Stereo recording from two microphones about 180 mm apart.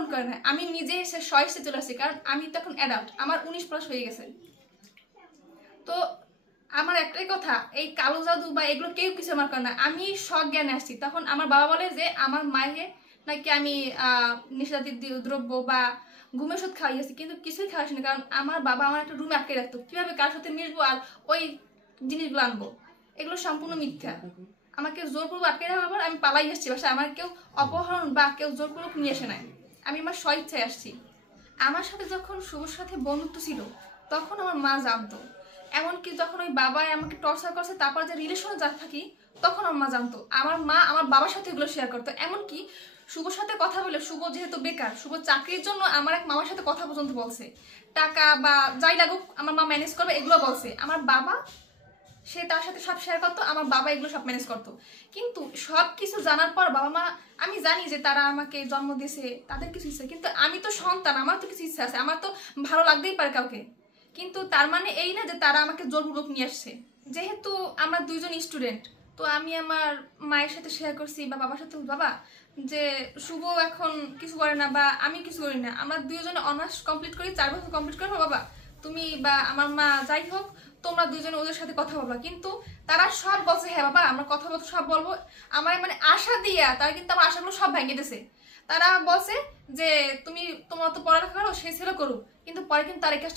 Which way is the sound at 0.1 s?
5° left (ahead or behind).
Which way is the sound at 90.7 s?
5° left (ahead or behind).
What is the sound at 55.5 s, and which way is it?
A woman's voice, 5° left (ahead or behind).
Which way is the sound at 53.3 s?
5° left (ahead or behind).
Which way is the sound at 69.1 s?
5° left (ahead or behind).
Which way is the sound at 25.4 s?
5° left (ahead or behind).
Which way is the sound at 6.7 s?
5° left (ahead or behind).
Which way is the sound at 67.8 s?
5° left (ahead or behind).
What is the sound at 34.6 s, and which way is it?
A woman's voice, 5° left (ahead or behind).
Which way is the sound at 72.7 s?
5° left (ahead or behind).